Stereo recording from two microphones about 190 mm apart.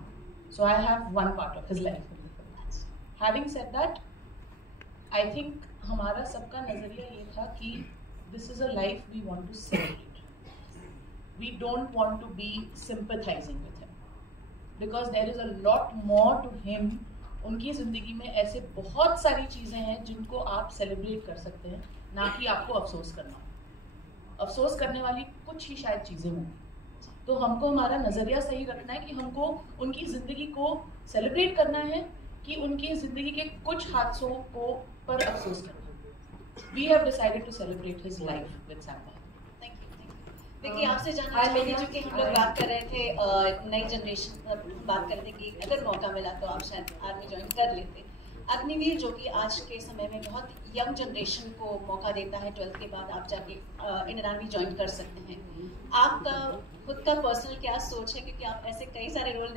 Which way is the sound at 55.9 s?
35° left (ahead or behind).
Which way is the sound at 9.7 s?
65° right (ahead or behind).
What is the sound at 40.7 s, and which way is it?
A woman's voice, 35° left (ahead or behind).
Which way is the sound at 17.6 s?
35° left (ahead or behind).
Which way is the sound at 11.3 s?
35° left (ahead or behind).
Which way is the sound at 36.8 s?
30° left (ahead or behind).